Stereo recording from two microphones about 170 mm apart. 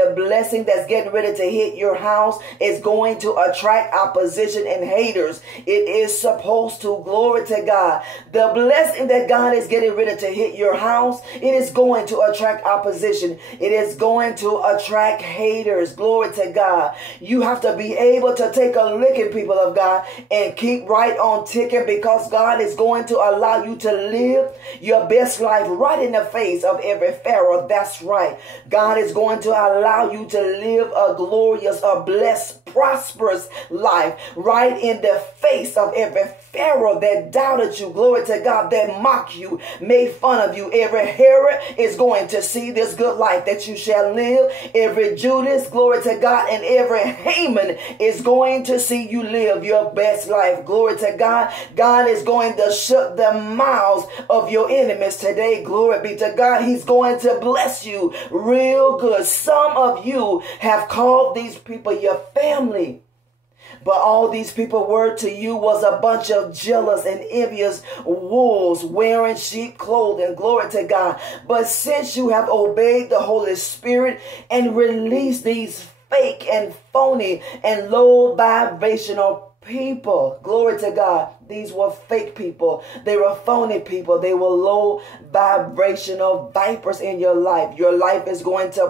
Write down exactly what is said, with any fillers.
The blessing that's getting ready to hit your house is going to attract opposition and haters. It is supposed to. Glory to God. The blessing that God is getting ready to hit your house, it is going to attract opposition. It is going to attract haters. Glory to God. You have to be able to take a licking, people of God, and keep right on ticking, because God is going to allow you to live your best life right in the face of every Pharaoh. That's right. God is going to allow you to live a glorious, a blessed, prosperous life right in the face of every Pharaoh that doubted you. Glory to God. That mocked you, made fun of you. Every Herod is going to see this good life that you shall live. Every Judas, glory to God, and every Haman is going to see you live your best life. Glory to God. God is going to shut the mouths of your enemies today. Glory be to God. He's going to bless you real good. Some of you have called these people your family, but all these people were to you was a bunch of jealous and envious wolves wearing sheep clothing. Glory to God. But since you have obeyed the Holy Spirit and released these fake and phony and low vibrational people, glory to God, these were fake people. They were phony people. They were low vibrational vipers in your life. Your life is going to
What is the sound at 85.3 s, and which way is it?
Speech, 20° left (ahead or behind).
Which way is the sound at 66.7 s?
15° left (ahead or behind).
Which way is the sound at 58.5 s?
10° left (ahead or behind).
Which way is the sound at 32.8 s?
15° left (ahead or behind).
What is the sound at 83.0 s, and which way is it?
Speech, 20° left (ahead or behind).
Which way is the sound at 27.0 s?
10° left (ahead or behind).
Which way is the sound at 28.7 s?
15° left (ahead or behind).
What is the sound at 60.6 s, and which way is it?
Speech, 15° left (ahead or behind).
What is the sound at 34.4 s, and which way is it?
Speech, 15° left (ahead or behind).